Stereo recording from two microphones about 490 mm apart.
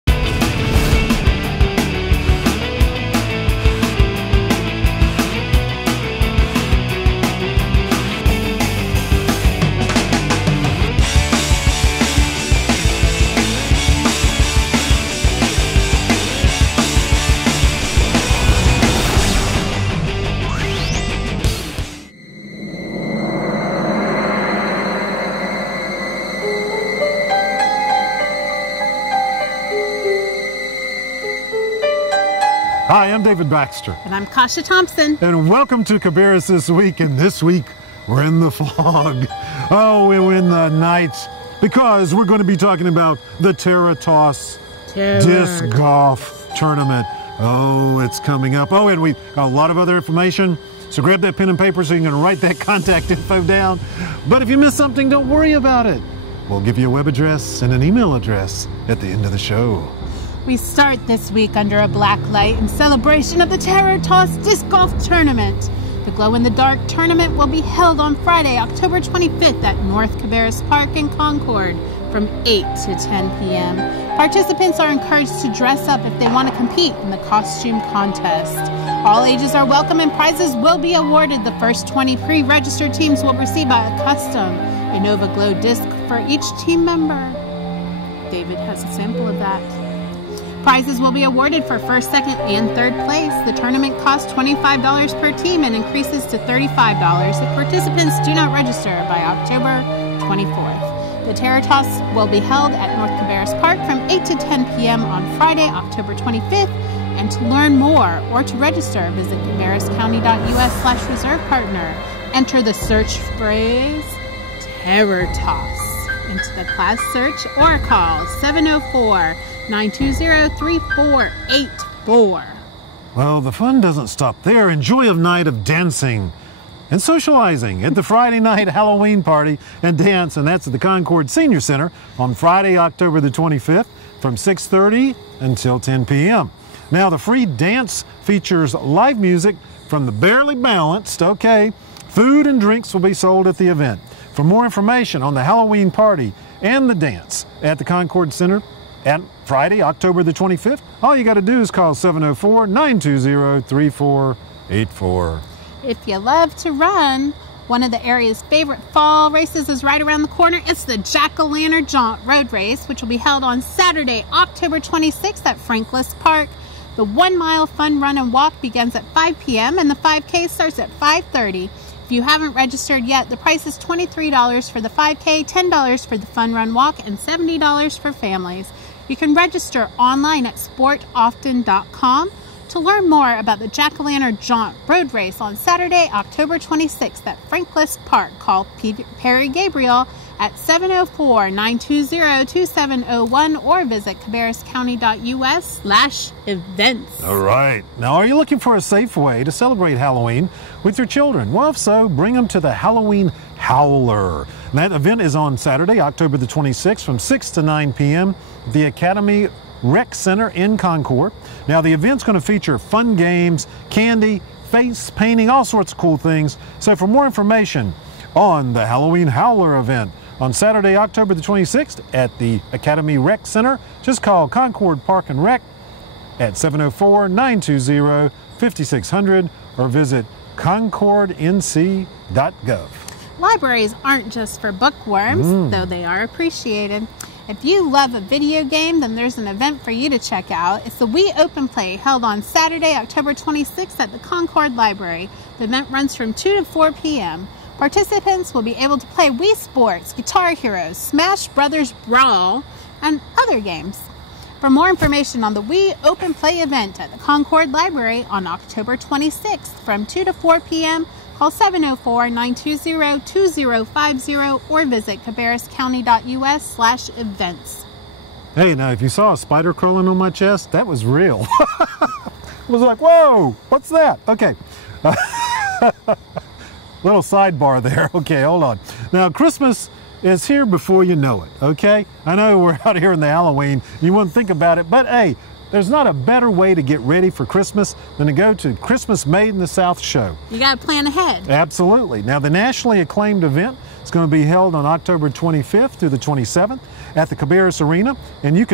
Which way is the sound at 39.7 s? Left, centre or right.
Right.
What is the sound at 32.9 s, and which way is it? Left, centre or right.
Speech, right.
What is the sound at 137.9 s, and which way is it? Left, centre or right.
Speech, right.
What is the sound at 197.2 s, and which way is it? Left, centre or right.
Speech, right.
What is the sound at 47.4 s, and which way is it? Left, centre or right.
Speech, right.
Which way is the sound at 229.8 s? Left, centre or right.
Right.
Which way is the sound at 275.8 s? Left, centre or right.
Right.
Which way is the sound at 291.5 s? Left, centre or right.
Right.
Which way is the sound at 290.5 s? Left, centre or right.
Left.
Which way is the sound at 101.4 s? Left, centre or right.
Left.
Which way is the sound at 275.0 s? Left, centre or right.
Right.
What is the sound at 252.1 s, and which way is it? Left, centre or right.
Speech, left.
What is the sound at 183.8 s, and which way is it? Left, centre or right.
A woman's voice, left.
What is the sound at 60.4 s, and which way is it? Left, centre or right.
Speech, left.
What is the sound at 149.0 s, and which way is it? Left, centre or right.
Speech, right.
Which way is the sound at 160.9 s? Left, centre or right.
Left.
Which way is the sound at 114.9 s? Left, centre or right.
Left.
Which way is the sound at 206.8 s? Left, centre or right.
Right.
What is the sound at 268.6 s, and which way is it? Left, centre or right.
Speech, right.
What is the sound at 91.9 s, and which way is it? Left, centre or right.
Speech, left.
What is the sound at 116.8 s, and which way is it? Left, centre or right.
Speech, left.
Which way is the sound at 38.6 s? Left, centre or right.
Right.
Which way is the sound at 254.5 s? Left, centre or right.
Left.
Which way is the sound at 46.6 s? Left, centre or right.
Right.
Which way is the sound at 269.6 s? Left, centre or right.
Right.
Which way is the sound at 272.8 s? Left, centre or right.
Right.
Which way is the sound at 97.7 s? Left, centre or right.
Left.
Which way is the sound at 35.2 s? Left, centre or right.
Right.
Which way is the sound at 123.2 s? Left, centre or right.
Right.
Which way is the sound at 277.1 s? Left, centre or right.
Right.